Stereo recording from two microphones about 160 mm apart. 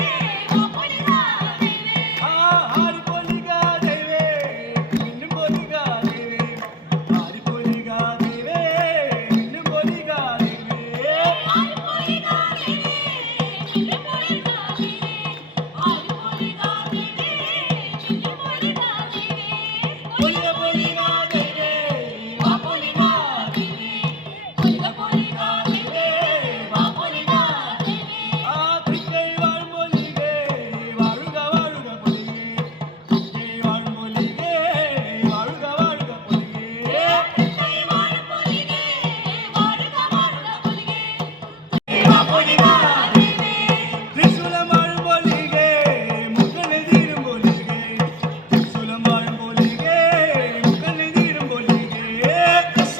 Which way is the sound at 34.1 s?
35° right (ahead or behind).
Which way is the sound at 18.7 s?
35° right (ahead or behind).